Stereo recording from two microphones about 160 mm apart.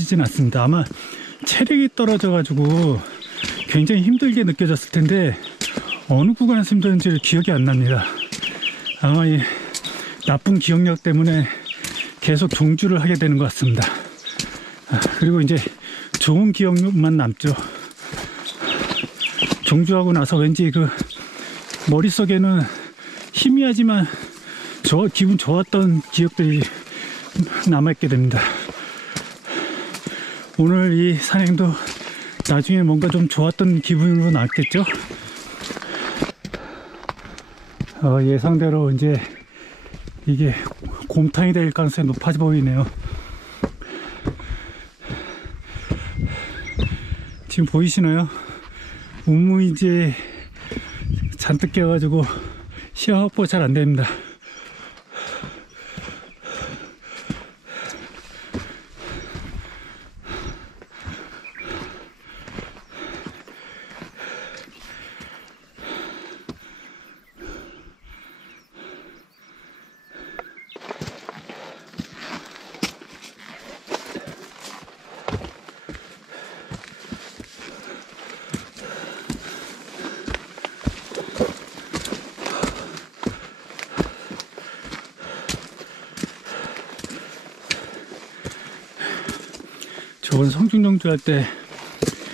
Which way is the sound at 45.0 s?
15° left (ahead or behind).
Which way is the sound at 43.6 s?
Centre (ahead or behind).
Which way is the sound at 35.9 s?
15° left (ahead or behind).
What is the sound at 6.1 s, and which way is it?
Speech, 45° left (ahead or behind).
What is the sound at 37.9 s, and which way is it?
Speech, 15° right (ahead or behind).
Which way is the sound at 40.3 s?
20° left (ahead or behind).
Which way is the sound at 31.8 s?
Centre (ahead or behind).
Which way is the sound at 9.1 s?
20° left (ahead or behind).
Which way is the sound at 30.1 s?
20° left (ahead or behind).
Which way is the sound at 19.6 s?
10° left (ahead or behind).